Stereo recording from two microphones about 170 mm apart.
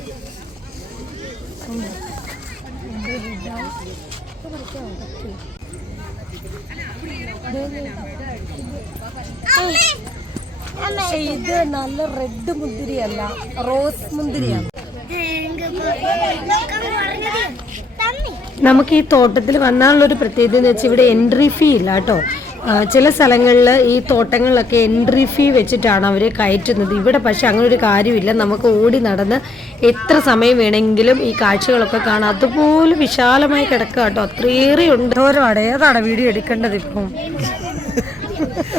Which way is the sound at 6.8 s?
65° right (ahead or behind).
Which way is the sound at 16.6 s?
75° right (ahead or behind).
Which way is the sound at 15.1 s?
75° right (ahead or behind).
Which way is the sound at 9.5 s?
55° right (ahead or behind).